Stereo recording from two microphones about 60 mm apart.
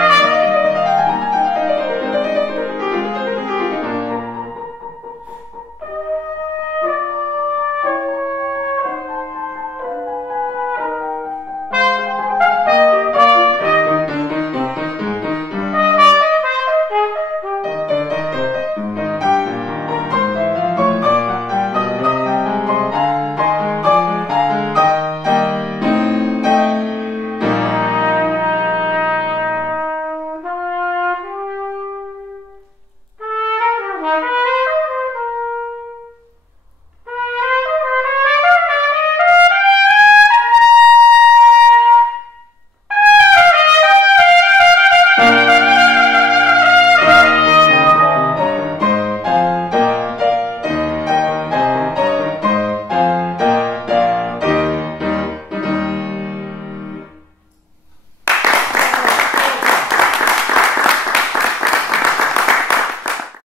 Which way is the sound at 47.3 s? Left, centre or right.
Centre.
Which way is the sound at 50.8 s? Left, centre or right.
Right.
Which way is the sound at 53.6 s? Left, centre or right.
Centre.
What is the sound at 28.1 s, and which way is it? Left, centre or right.
Music, right.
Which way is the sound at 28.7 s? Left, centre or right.
Centre.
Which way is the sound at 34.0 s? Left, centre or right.
Centre.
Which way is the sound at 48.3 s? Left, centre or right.
Centre.